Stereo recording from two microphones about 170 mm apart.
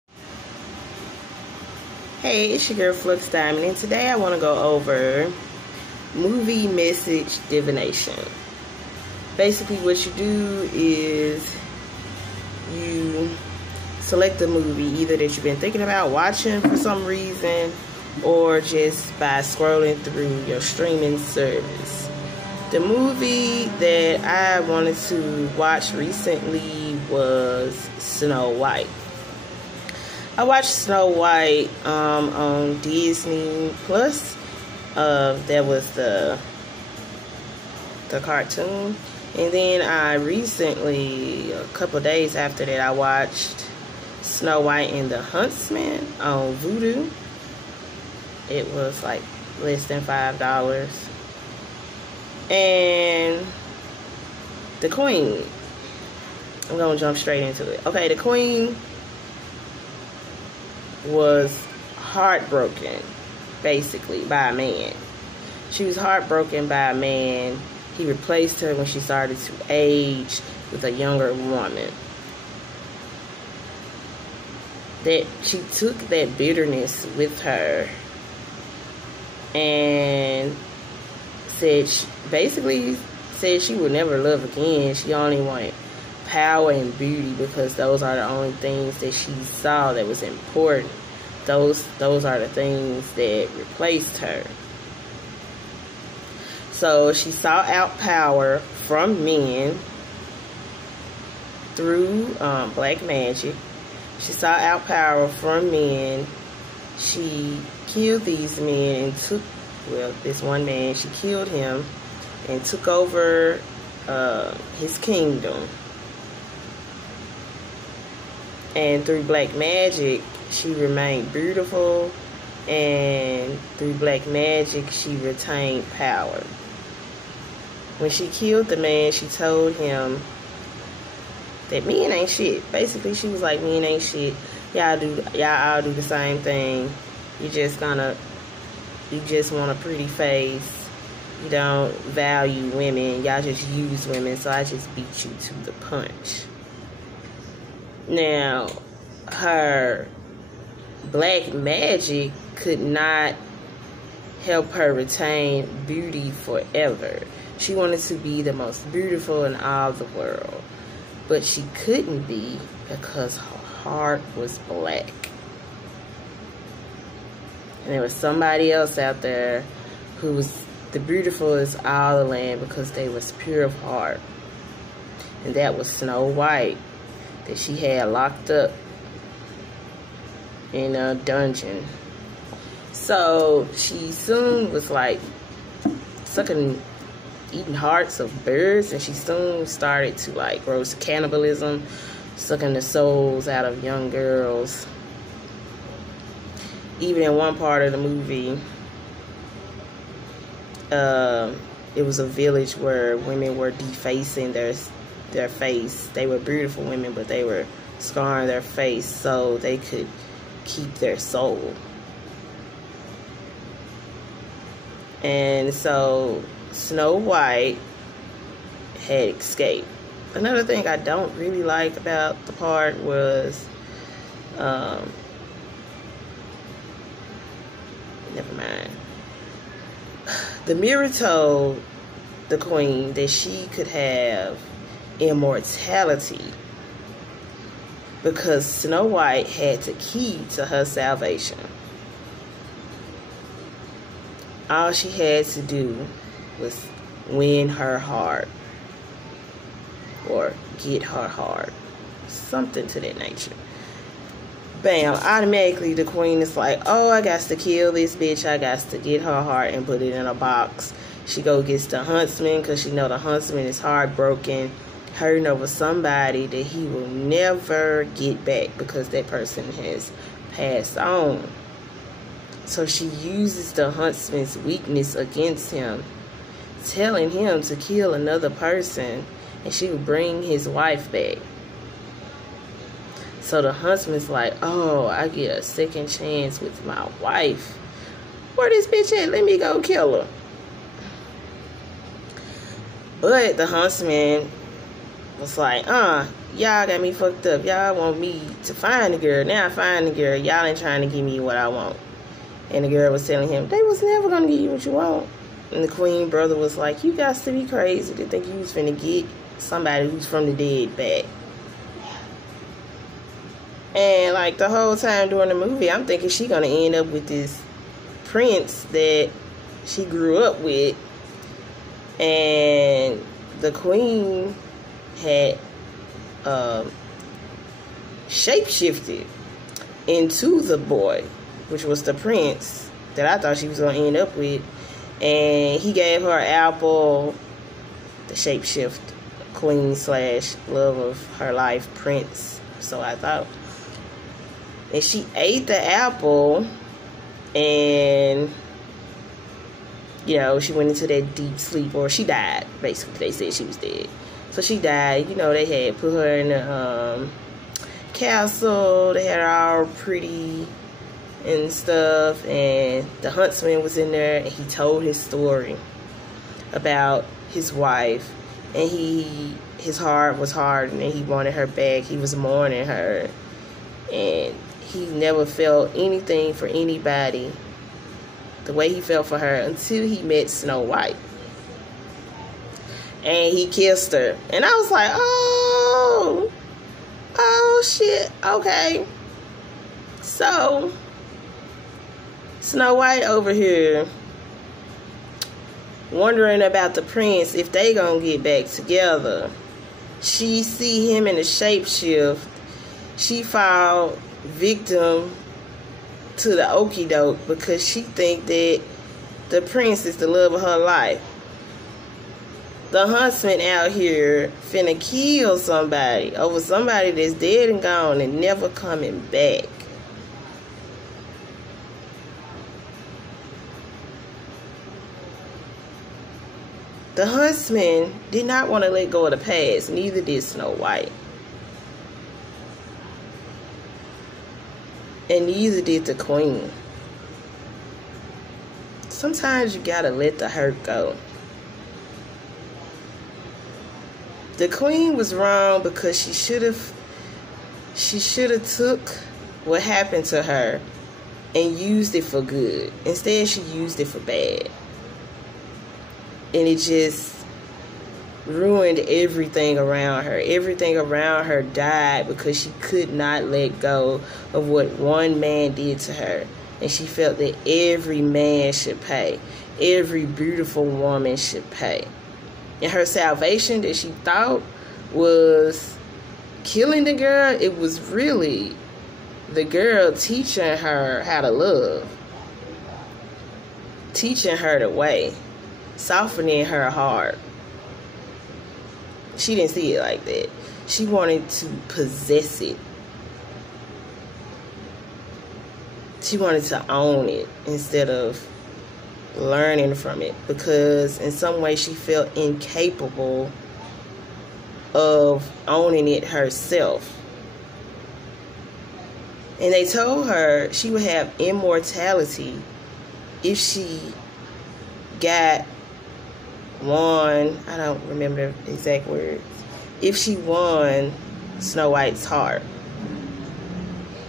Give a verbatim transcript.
Hey, it's your girl Flux Diamond, and today I want to go over movie message divination. Basically what you do is you select a movie either that you've been thinking about watching for some reason, or just by scrolling through your streaming service. The movie that I wanted to watch recently was Snow White. I watched Snow White um, on Disney Plus. Uh, that was the the cartoon. And then I recently, a couple days after that, I watched Snow White and the Huntsman on Vudu. It was like less than five dollars. And The Queen. I'm going to jump straight into it. Okay, The Queen was heartbroken, basically, by a man. She was heartbroken by a man. He replaced her when she started to age with a younger woman. That she took that bitterness with her and said, she, basically said she would never love again. She only wanted power and beauty because those are the only things that she saw that was important. Those those are the things that replaced her. So she sought out power from men through um, black magic. She sought out power from men. She killed these men and took, well, this one man, she killed him and took over uh, his kingdom. And through black magic, she remained beautiful, and through black magic, she retained power. When she killed the man, she told him that men ain't shit. Basically, she was like, men ain't shit. Y'all do, y'all all do the same thing. You just gonna, you just want a pretty face. You don't value women. Y'all just use women, so I just beat you to the punch. Now, her black magic could not help her retain beauty forever. She wanted to be the most beautiful in all the world, but she couldn't be because her heart was black. And there was somebody else out there who was the beautifulest of all the land because they was pure of heart. And that was Snow White, that she had locked up in a dungeon. So she soon was like sucking, eating hearts of birds, and she soon started to like grow to cannibalism, sucking the souls out of young girls. Even in one part of the movie, uh, it was a village where women were defacing their their face. They were beautiful women, but they were scarring their face so they could keep their soul. And so Snow White had escaped. Another thing I don't really like about the part was, um, never mind. The mirror told the Queen that she could have immortality because Snow White had the key to her salvation. All she had to do was win her heart or get her heart, something to that nature. Bam, automatically the Queen is like, oh, I got to kill this bitch. I got to get her heart and put it in a box. She go gets the Huntsman because she know the Huntsman is heartbroken, hurting over somebody that he will never get back because that person has passed on. So she uses the huntsman's weakness against him, telling him to kill another person and she would bring his wife back. So the huntsman's like, oh, I get a second chance with my wife. Where this bitch at? Let me go kill her. But the huntsman was like, uh, y'all got me fucked up. Y'all want me to find the girl. Now I find the girl. Y'all ain't trying to give me what I want. And the girl was telling him, they was never going to give you what you want. And the queen brother was like, you got to be crazy to think you was finna get somebody who's from the dead back. And like the whole time during the movie, I'm thinking she going to end up with this prince that she grew up with. And the queen had um, shapeshifted into the boy, which was the prince that I thought she was going to end up with. And he gave her an apple, the shapeshift queen slash love of her life prince, so I thought. And she ate the apple, and you know, she went into that deep sleep, or she died. Basically, they said she was dead. So she died. You know, they had put her in the um, castle. They had her all pretty and stuff. And the huntsman was in there, and he told his story about his wife. And he, his heart was hardened, and he wanted her back. He was mourning her, and he never felt anything for anybody the way he felt for her until he met Snow White. And he kissed her. And I was like, oh, oh shit, okay. So, Snow White over here wondering about the prince, if they gonna get back together. She see him in a shapeshift. She fall victim to the okie doke because she think that the prince is the love of her life. The huntsman out here finna kill somebody over somebody that's dead and gone and never coming back. The huntsman did not want to let go of the past, neither did Snow White. And neither did the queen. Sometimes you gotta let the hurt go. The queen was wrong because she should have she should have took what happened to her and used it for good. Instead, she used it for bad. And it just ruined everything around her. Everything around her died because she could not let go of what one man did to her. And she felt that every man should pay. Every beautiful woman should pay. And her salvation that she thought was killing the girl, it was really the girl teaching her how to love. Teaching her the way. Softening her heart. She didn't see it like that. She wanted to possess it. She wanted to own it instead of learning from it, because in some way she felt incapable of owning it herself. And they told her she would have immortality if she got won, I don't remember the exact words, if she won Snow White's heart.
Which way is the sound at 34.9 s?
Centre (ahead or behind).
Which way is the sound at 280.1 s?
5° right (ahead or behind).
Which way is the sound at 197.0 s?
5° right (ahead or behind).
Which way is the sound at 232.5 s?
5° right (ahead or behind).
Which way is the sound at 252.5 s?
10° right (ahead or behind).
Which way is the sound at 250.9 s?
10° right (ahead or behind).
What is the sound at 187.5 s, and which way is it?
Speech, 5° right (ahead or behind).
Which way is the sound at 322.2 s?
5° right (ahead or behind).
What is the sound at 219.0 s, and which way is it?
Speech, 5° right (ahead or behind).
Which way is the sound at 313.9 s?
Centre (ahead or behind).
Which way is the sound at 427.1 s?
5° right (ahead or behind).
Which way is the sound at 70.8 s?
10° right (ahead or behind).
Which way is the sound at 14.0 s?
10° right (ahead or behind).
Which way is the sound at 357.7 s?
5° right (ahead or behind).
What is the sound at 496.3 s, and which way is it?
Speech, 5° right (ahead or behind).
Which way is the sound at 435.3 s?
5° right (ahead or behind).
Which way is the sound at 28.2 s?
5° right (ahead or behind).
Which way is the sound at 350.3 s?
5° right (ahead or behind).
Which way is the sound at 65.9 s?
10° right (ahead or behind).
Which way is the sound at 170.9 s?
10° right (ahead or behind).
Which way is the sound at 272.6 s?
Centre (ahead or behind).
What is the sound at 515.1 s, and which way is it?
Speech, centre (ahead or behind).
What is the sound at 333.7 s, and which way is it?
Speech, 5° right (ahead or behind).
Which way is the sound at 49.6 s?
5° right (ahead or behind).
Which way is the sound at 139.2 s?
10° right (ahead or behind).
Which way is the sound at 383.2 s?
5° right (ahead or behind).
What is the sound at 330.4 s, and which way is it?
Speech, 5° right (ahead or behind).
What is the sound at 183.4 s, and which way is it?
Speech, 10° right (ahead or behind).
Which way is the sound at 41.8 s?
5° right (ahead or behind).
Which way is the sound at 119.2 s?
10° right (ahead or behind).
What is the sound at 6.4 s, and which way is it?
Speech, 10° right (ahead or behind).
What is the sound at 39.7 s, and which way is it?
Speech, 5° right (ahead or behind).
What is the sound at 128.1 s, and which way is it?
Speech, 10° right (ahead or behind).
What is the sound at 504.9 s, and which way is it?
Speech, 5° right (ahead or behind).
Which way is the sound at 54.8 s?
10° right (ahead or behind).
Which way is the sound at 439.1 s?
5° right (ahead or behind).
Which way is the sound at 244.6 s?
5° right (ahead or behind).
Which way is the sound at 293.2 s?
10° right (ahead or behind).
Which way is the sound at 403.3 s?
5° right (ahead or behind).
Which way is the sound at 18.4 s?
5° right (ahead or behind).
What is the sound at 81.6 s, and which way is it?
Speech, 10° right (ahead or behind).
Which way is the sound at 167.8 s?
10° right (ahead or behind).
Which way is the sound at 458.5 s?
10° right (ahead or behind).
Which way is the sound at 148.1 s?
10° right (ahead or behind).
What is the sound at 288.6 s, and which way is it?
Speech, 5° right (ahead or behind).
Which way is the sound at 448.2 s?
5° right (ahead or behind).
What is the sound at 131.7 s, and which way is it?
Speech, 10° right (ahead or behind).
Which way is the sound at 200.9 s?
Centre (ahead or behind).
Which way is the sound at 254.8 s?
Centre (ahead or behind).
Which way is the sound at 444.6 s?
5° right (ahead or behind).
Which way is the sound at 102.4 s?
10° right (ahead or behind).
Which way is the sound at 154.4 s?
10° right (ahead or behind).